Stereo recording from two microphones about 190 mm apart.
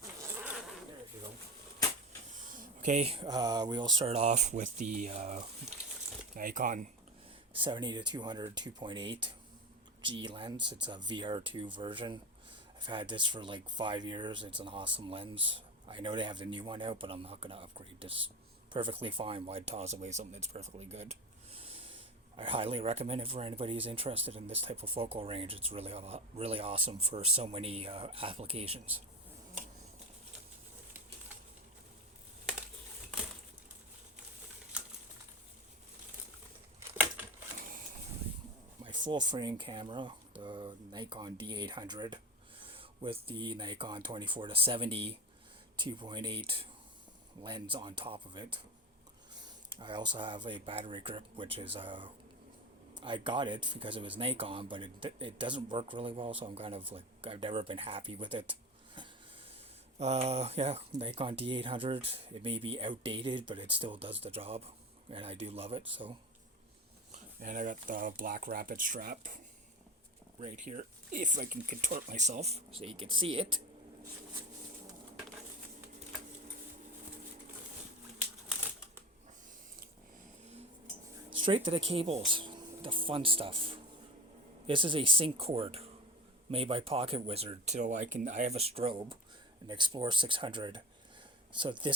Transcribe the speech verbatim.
There you go. Okay, uh, we'll start off with the uh, Nikon seventy to two hundred two point eight G lens. It's a V R two version. I've had this for like five years. It's an awesome lens. I know they have the new one out, but I'm not going to upgrade this. Perfectly fine. Why toss away something that's perfectly good? I highly recommend it for anybody who's interested in this type of focal range. It's really, really awesome for so many uh, applications. My full frame camera, the Nikon D eight hundred, with the Nikon twenty-four to seventy two point eight lens on top of it. I also have a battery grip, which is uh, I got it because it was Nikon, but it it doesn't work really well, so I'm kind of like, I've never been happy with it. Uh, yeah, Nikon D eight hundred. It may be outdated, but it still does the job, and I do love it. So, and I got the Black Rapid strap right here, if I can contort myself so you can see it. Straight to the cables, the fun stuff. This is a sync cord made by Pocket Wizard, so I can I have a strobe, an Explorer six hundred. So this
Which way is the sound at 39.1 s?
20° right (ahead or behind).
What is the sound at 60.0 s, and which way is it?
Speech, 35° right (ahead or behind).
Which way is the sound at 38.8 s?
25° right (ahead or behind).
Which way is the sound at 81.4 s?
30° right (ahead or behind).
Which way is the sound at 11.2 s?
25° right (ahead or behind).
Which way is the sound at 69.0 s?
45° right (ahead or behind).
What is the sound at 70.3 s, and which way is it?
Speech, 40° right (ahead or behind).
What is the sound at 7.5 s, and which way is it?
Speech, 25° right (ahead or behind).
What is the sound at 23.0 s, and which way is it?
Speech, 30° right (ahead or behind).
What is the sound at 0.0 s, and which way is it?
Bee, 15° right (ahead or behind).